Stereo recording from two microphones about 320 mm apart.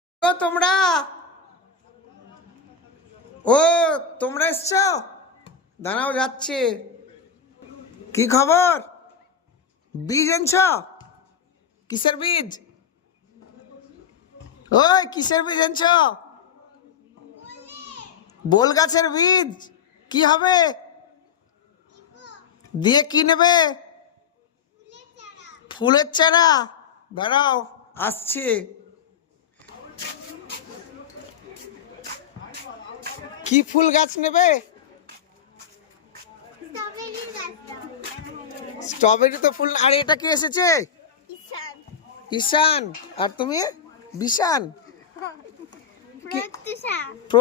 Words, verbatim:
ও তোমরা ও তোমরা এসছো? দাঁড়াও যাচ্ছে। কি খবর? বীজ এনেছ? কিসের বীজ? ওই কিসের বীজ এনেছ? বোল গাছের বীজ। কি হবে দিয়ে? কি নেবে? ফুলের চারা। দাঁড়াও আসছে। কি ফুল গাছ নেবে? স্ট্রবেরি তো ফুল। আর এটা কি এসেছে? ঈশান। আর তুমি? বিশান।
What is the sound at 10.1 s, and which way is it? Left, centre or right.
A man's voice, centre.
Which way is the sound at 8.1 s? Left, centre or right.
Centre.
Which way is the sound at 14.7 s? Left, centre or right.
Centre.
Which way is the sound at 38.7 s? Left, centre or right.
Left.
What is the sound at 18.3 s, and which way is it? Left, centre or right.
A man's voice, centre.